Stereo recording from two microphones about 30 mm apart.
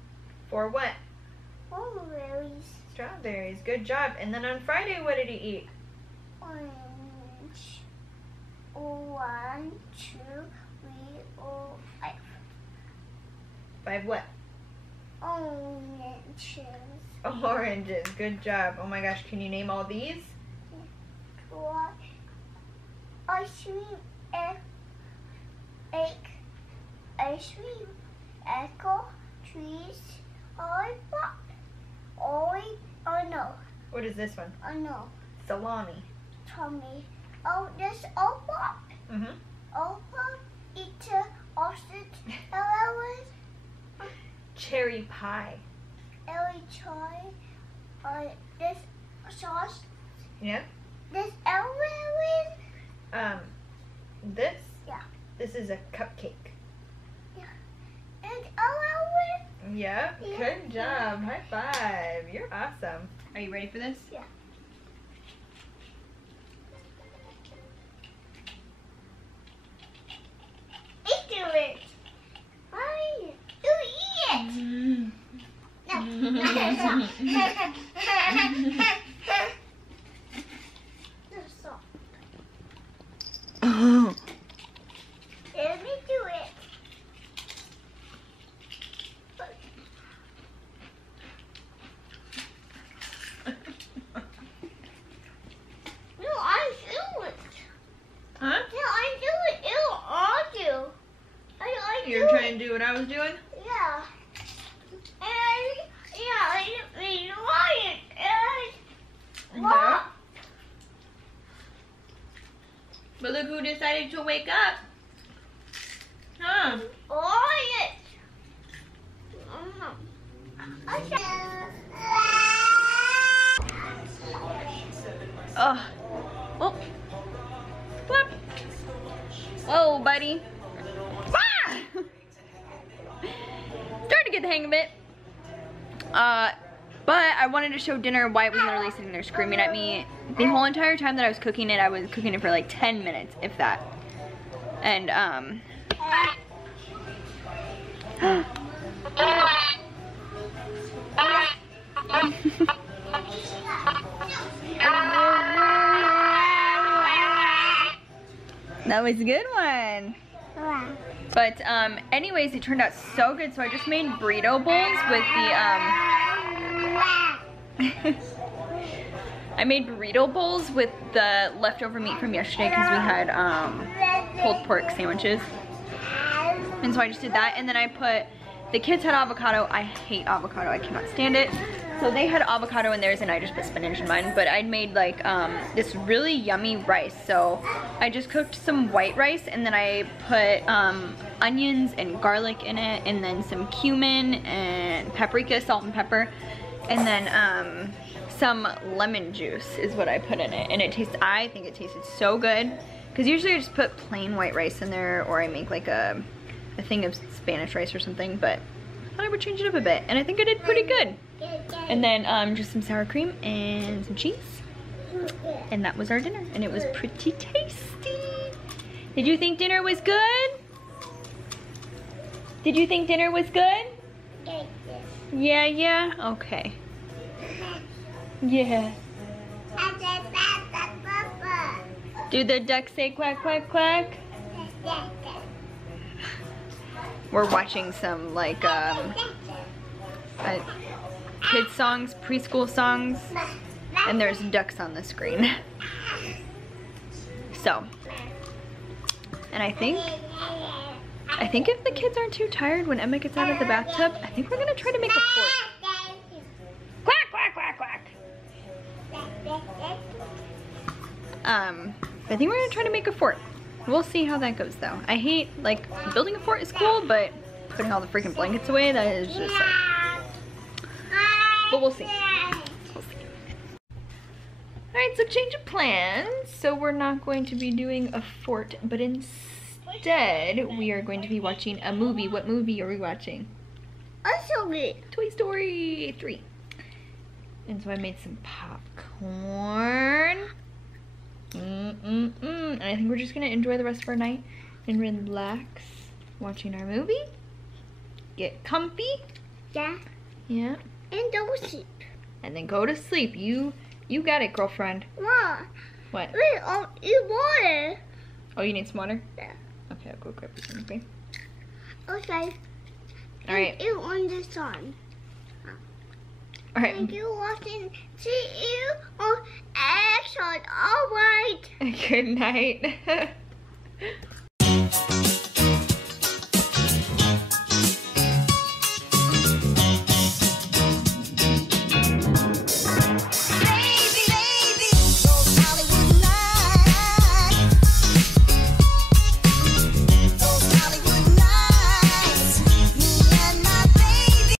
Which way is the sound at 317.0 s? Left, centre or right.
Centre.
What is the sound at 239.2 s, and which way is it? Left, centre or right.
A child's voice, right.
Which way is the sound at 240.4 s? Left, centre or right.
Left.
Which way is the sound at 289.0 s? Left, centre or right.
Right.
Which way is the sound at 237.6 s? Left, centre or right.
Centre.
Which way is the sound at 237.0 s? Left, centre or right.
Left.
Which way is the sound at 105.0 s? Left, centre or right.
Centre.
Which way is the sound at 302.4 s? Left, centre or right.
Centre.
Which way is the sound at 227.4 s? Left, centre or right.
Centre.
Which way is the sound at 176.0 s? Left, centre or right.
Left.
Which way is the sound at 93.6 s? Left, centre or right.
Centre.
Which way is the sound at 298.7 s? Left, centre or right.
Centre.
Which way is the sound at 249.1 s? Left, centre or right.
Left.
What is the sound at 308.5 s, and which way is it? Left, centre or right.
A woman's voice, centre.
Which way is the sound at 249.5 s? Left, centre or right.
Centre.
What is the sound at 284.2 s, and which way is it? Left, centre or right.
A woman's voice, centre.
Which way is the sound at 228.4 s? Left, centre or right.
Centre.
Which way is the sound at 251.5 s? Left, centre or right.
Centre.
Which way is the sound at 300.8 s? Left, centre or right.
Centre.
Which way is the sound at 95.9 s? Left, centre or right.
Centre.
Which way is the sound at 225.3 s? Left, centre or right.
Centre.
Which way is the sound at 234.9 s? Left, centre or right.
Right.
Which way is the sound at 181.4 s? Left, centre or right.
Left.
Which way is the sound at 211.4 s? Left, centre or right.
Right.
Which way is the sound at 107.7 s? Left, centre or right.
Centre.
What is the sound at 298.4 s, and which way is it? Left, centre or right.
Speech, centre.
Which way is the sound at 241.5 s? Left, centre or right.
Centre.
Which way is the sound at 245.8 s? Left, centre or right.
Right.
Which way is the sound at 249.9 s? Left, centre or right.
Centre.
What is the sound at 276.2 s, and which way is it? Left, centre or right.
A woman's voice, centre.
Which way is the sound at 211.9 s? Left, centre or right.
Centre.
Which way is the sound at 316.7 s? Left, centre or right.
Centre.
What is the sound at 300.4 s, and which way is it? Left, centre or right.
A woman's voice, centre.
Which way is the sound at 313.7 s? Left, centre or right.
Centre.